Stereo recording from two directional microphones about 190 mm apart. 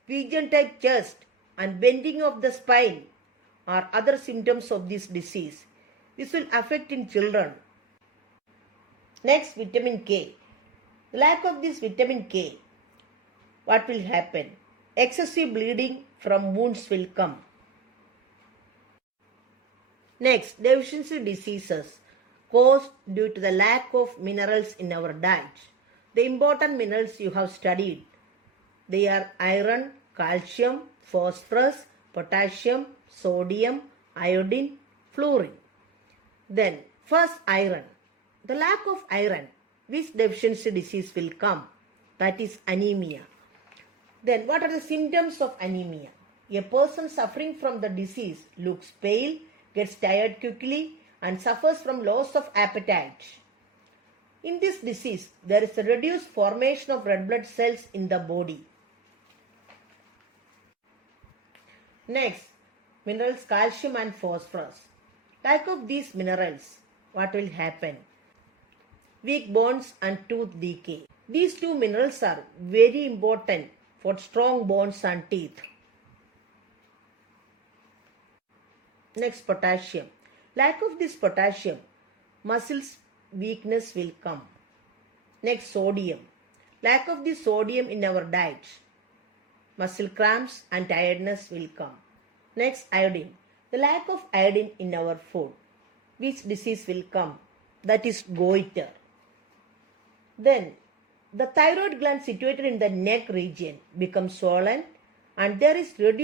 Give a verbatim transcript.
pigeon-type chest, and bending of the spine are other symptoms of this disease. This will affect in children. Next, vitamin K. Lack of this vitamin K, what will happen? Excessive bleeding from wounds will come. Next, deficiency diseases caused due to the lack of minerals in our diet. The important minerals you have studied, they are iron, calcium, phosphorus, potassium, sodium, iodine, fluorine. Then, first iron. The lack of iron, which deficiency disease will come? That is anemia. Then, what are the symptoms of anemia? A person suffering from the disease looks pale, gets tired quickly, and suffers from loss of appetite. In this disease, there is a reduced formation of red blood cells in the body. Next, minerals calcium and phosphorus. Lack of these minerals, what will happen? Weak bones and tooth decay. These two minerals are very important for strong bones and teeth. Next, potassium. Lack of this potassium, muscles weakness will come. Next, sodium. Lack of the sodium in our diet, muscle cramps and tiredness will come. Next, iodine. The lack of iodine in our food, which disease will come? That is goiter. Then, the thyroid gland situated in the neck region becomes swollen and there is reduced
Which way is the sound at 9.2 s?
65° right (ahead or behind).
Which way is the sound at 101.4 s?
60° right (ahead or behind).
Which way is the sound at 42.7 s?
65° right (ahead or behind).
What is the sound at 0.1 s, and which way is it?
Speech, 65° right (ahead or behind).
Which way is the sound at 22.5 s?
60° right (ahead or behind).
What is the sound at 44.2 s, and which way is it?
Speech, 60° right (ahead or behind).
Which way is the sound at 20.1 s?
65° right (ahead or behind).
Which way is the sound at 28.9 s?
65° right (ahead or behind).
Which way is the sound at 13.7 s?
70° right (ahead or behind).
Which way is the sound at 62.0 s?
60° right (ahead or behind).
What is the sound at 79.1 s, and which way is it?
Speech, 65° right (ahead or behind).